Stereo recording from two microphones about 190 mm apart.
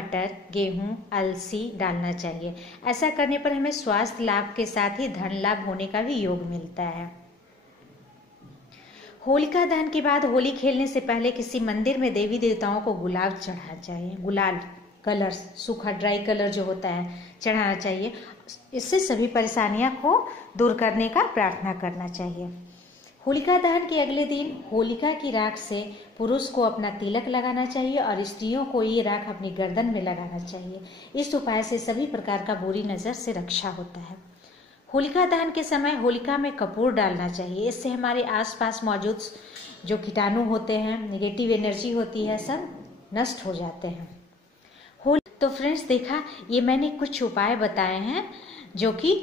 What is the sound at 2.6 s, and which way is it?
A woman's voice, 5° left (ahead or behind).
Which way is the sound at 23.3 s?
20° left (ahead or behind).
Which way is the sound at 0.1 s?
5° left (ahead or behind).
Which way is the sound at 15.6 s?
20° left (ahead or behind).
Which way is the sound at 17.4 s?
75° left (ahead or behind).